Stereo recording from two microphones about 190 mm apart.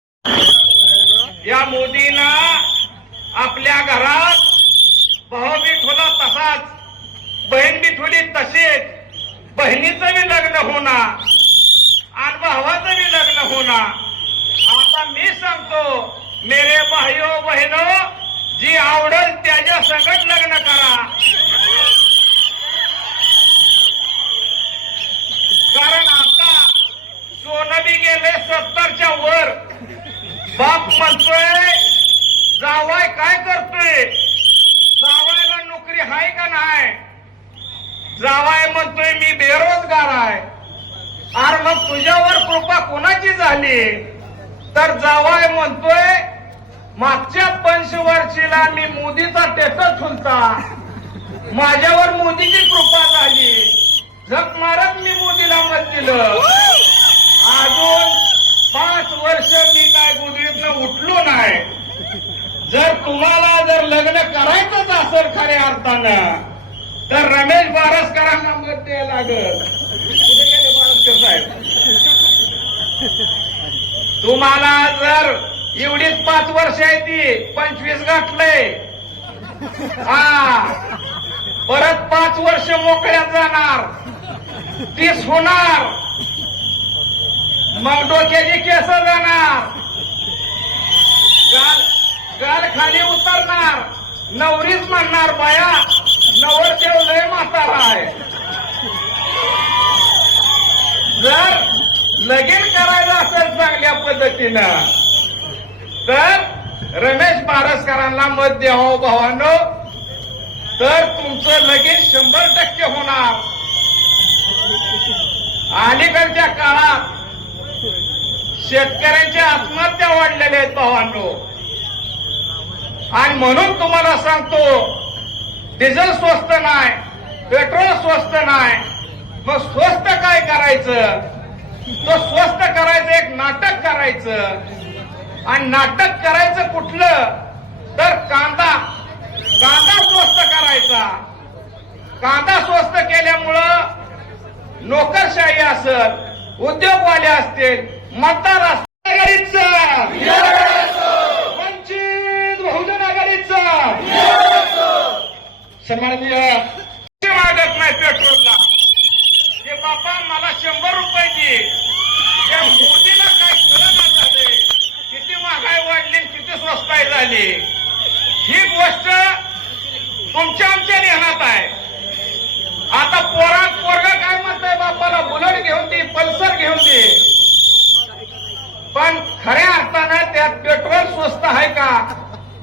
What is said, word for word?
या मोदींना आपल्या घरात भाऊ बी ठेवला तसाच, बहीण बी ठेवली तसेच, बहिणीचं बी लग्न होणार आणि भावाचं बी लग्न होणार. आता मी सांगतो मेरे भाइयों बहिणो, जी आवडेल त्याच्या संगत लग्न करा, कारण आता सोनं बी गेले सत्तरच्या वर. बाप म्हणतोय जावाय काय करतोय, जावायला नोकरी आहे का नाही. जावाय म्हणतोय मी बेरोजगार आहे. अरे मग तुझ्यावर कृपा कोणाची झाली, तर जावाय म्हणतोय मागच्या पंचवर्षीला मी मोदीचा टेटस झुलता, माझ्यावर मोदीची कृपा झाली, झक मारत मी मोदीला मत दिलं. अजून पाच वर्ष मी काय गुडघ्यातनं उठलो नाही. जर तुम्हाला जर लग्न करायचंच असेल खऱ्या अर्थानं तर रमेश बारसकरांना मत द्यायला लागल. बारसकर साहेब, तुम्हाला जर एवढीच पाच वर्ष आहे ती पंचवीस गाठलंय, हा परत पाच वर्ष मोकळ्यात जाणार, तीस होणार, मग डोक्याची केस जाणार, गाल गाल खाली उतरणार, नवरीच म्हणणार बाया नवरदेव लय म्हातारा आहे. जर लगीन करायचं असेल चांगल्या पद्धतीनं तर रमेश बारसकरांना मत द्यावं भावांनो, तर तुमचं लगीन शंभर टक्के होणार. अलीकडच्या काळात शेतकऱ्यांच्या आत्महत्या वाढलेल्या आहेत भावांनो, आणि म्हणून तुम्हाला सांगतो डिझेल स्वस्त नाही, पेट्रोल स्वस्त नाही, मग स्वस्त काय करायचं, तो स्वस्त करायचं एक नाटक करायचं. आणि नाटक करायचं कुठलं, तर कांदा कांदा स्वस्त करायचा. कांदा स्वस्त केल्यामुळं नोकरशाही असेल, उद्योगवाले असतील, मतदार असतील, वंचित बहुजन आघाडीचा सन्माननीय मागत नाही पेट्रोलला, ते बापा मला शंभर रुपये दे. त्या मोदीला काय कळना झाले, किती महागाई वाढली, किती स्वस्ताई झाली. ही गोष्ट तुमच्या आमच्या ध्यानात आहे. आता पोरात पोरगा काय म्हणतंय, बापाला बुलेट घेऊन दे, पल्सर घेऊन दे. पण खऱ्या अर्थानं त्यात पेट्रोल स्वस्त आहे का,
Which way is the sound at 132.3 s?
Centre (ahead or behind).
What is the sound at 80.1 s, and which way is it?
A man's voice, centre (ahead or behind).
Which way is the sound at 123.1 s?
Centre (ahead or behind).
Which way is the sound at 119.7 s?
Centre (ahead or behind).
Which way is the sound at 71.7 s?
65° right (ahead or behind).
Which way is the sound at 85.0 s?
Centre (ahead or behind).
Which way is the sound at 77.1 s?
Centre (ahead or behind).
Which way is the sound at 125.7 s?
Centre (ahead or behind).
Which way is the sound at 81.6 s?
Centre (ahead or behind).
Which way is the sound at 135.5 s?
Centre (ahead or behind).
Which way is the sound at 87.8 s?
Centre (ahead or behind).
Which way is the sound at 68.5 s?
60° left (ahead or behind).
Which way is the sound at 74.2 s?
Centre (ahead or behind).